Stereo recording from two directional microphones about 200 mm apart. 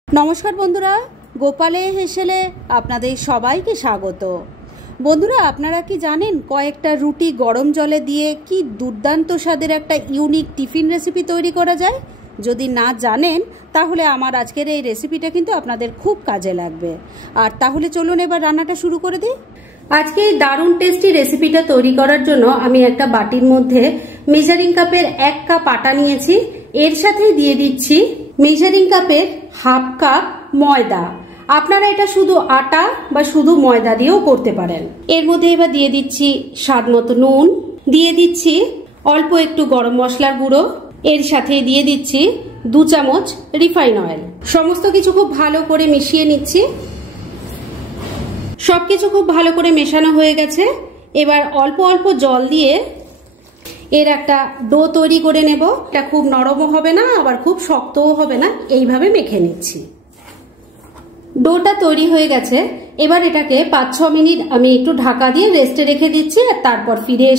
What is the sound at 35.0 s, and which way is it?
A woman's voice, 25° right (ahead or behind).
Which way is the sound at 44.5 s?
45° right (ahead or behind).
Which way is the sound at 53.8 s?
45° right (ahead or behind).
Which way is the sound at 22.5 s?
10° right (ahead or behind).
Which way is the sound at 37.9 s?
30° right (ahead or behind).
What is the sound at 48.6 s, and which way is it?
A woman's voice, 30° right (ahead or behind).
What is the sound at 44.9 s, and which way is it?
A woman's voice, 45° right (ahead or behind).